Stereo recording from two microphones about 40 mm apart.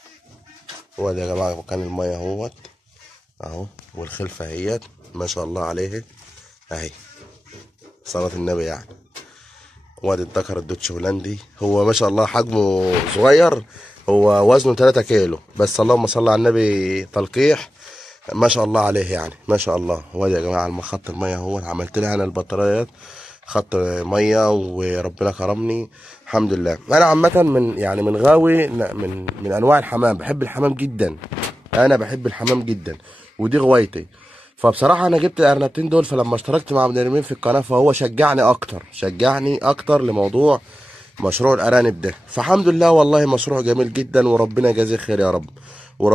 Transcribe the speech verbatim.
هو ده يا جماعه مكان الميه اهوت اهو، والخلفه اهيت ما شاء الله عليه اهي صلاه النبي يعني. وادي الدكر الدوتش هولندي، هو ما شاء الله حجمه صغير، هو وزنه تلاتة كيلو بس اللهم صل على النبي تلقيح ما شاء الله عليه يعني ما شاء الله. وادي يا جماعه خط الميه اهو، عملت لها انا البطاريات خط ميه وربنا كرمني الحمد لله. انا عامه من يعني من غاوي من من انواع الحمام، بحب الحمام جدا، انا بحب الحمام جدا ودي غوايتي. فبصراحه انا جبت الارنبتين دول، فلما اشتركت مع مدربين في القناه فهو شجعني اكتر شجعني اكتر لموضوع مشروع الارانب ده. فالحمد لله والله مشروع جميل جدا وربنا يجازيه خير يا رب.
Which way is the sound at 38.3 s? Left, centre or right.
Right.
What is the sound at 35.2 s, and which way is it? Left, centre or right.
A man's voice, centre.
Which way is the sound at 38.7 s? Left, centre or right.
Right.